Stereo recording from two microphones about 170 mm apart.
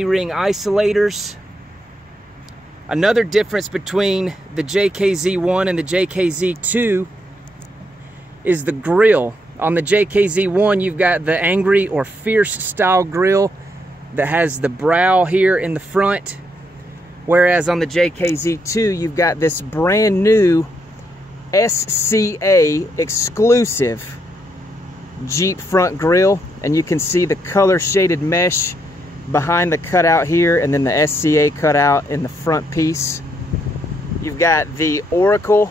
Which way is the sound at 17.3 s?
10° right (ahead or behind).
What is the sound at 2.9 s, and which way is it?
Speech, centre (ahead or behind).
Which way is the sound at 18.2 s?
15° left (ahead or behind).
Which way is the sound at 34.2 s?
15° left (ahead or behind).